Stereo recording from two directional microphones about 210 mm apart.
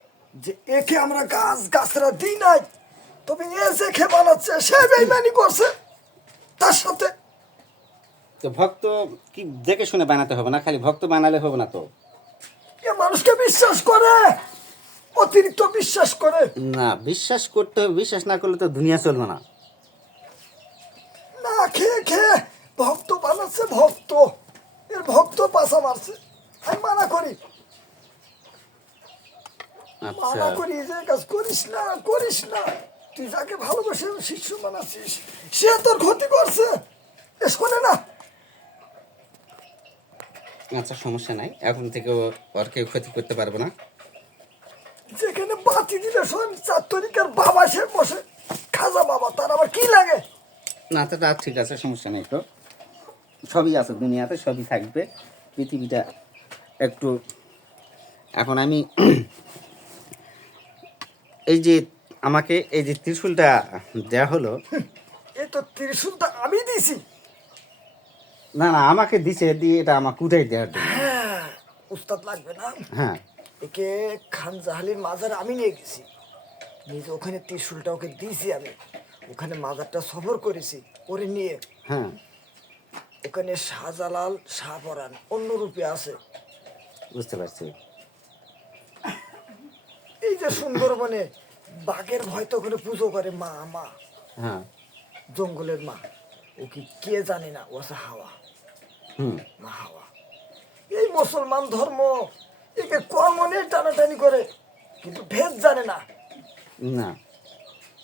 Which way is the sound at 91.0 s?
5° right (ahead or behind).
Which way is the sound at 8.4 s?
30° right (ahead or behind).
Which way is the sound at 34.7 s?
25° left (ahead or behind).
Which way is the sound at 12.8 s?
10° left (ahead or behind).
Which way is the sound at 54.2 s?
10° left (ahead or behind).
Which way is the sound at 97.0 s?
5° right (ahead or behind).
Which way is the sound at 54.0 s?
Centre (ahead or behind).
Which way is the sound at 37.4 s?
15° left (ahead or behind).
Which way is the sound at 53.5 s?
15° right (ahead or behind).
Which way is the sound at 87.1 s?
15° left (ahead or behind).